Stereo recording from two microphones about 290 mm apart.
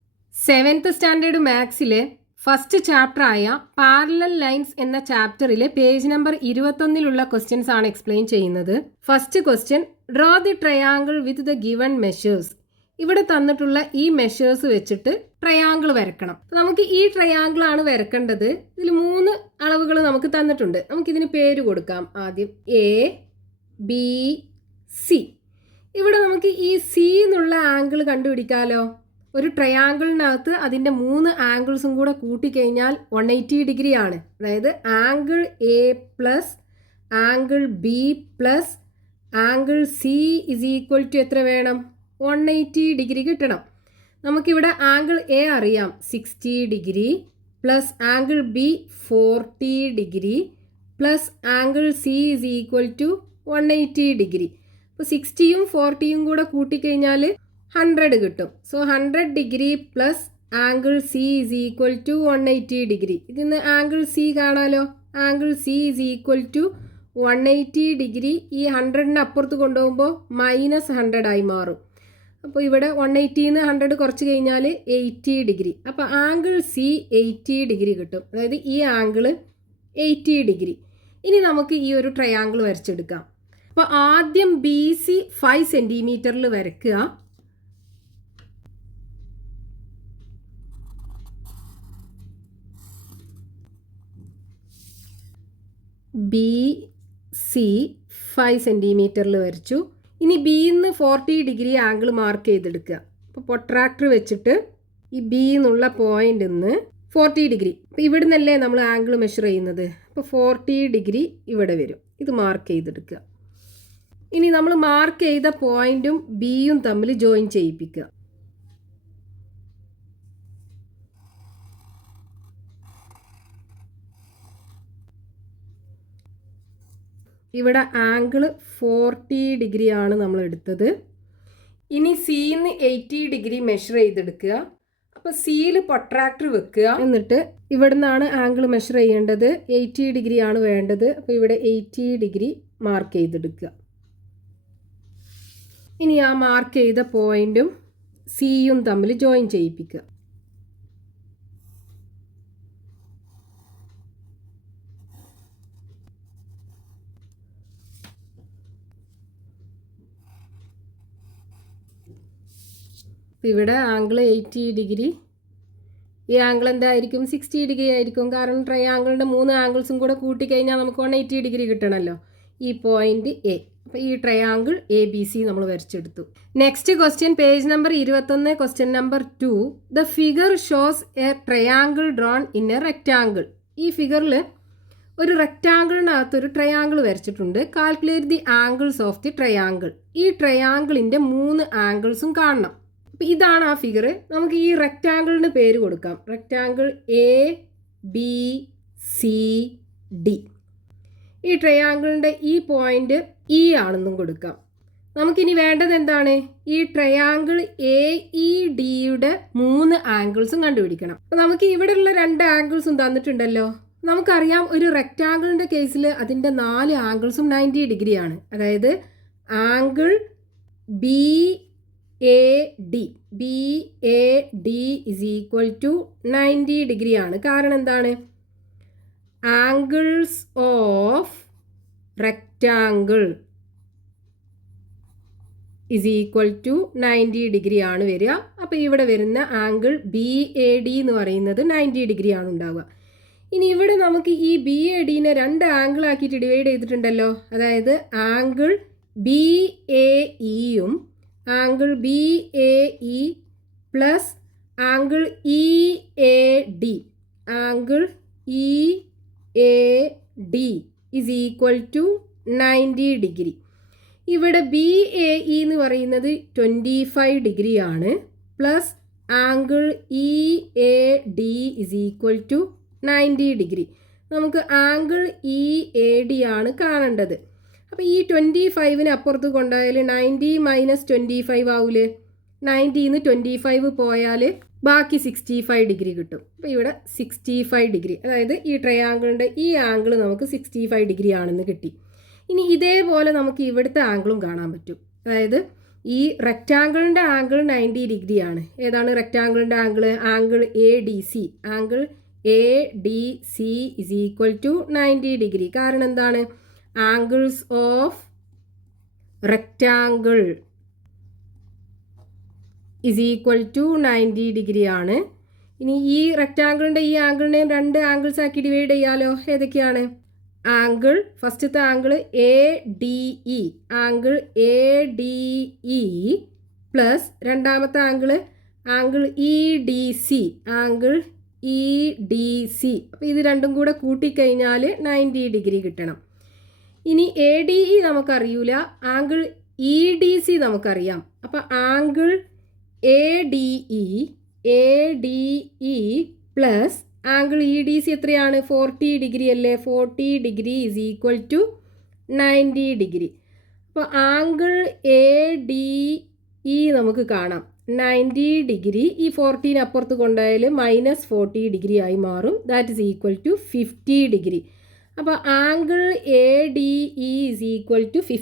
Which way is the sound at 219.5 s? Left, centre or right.
Right.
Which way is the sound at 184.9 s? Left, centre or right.
Right.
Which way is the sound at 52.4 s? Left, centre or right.
Right.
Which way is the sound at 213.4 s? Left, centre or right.
Right.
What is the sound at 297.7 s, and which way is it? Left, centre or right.
Speech, right.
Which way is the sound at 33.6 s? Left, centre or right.
Right.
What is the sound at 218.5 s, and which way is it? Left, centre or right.
Speech, right.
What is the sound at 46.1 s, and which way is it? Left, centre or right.
Speech, right.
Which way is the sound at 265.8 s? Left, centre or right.
Right.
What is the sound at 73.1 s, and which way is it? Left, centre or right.
A woman's voice, right.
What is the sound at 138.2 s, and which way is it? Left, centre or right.
Speech, right.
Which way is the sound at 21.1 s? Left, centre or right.
Right.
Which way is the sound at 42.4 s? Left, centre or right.
Right.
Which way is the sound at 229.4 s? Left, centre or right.
Right.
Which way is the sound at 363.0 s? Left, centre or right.
Right.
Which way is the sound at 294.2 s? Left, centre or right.
Right.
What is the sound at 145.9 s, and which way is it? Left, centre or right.
Speech, right.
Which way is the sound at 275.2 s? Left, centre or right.
Right.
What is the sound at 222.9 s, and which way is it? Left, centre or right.
Speech, right.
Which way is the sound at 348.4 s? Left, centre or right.
Right.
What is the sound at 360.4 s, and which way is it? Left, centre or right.
A woman's voice, right.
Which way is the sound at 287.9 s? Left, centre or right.
Right.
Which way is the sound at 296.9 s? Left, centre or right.
Right.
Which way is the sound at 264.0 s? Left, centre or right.
Right.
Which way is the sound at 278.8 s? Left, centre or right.
Right.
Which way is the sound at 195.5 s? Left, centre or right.
Right.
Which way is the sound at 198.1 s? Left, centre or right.
Right.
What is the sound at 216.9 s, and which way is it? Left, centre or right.
A woman's voice, right.